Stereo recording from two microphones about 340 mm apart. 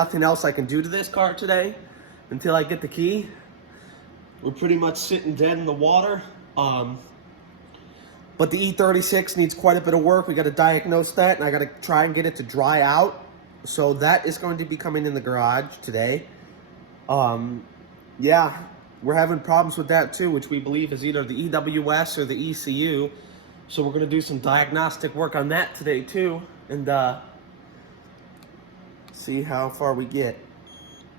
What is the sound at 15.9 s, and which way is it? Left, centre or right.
A man's voice, centre.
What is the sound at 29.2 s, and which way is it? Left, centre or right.
Speech, centre.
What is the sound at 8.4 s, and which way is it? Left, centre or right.
Speech, centre.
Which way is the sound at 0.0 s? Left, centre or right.
Centre.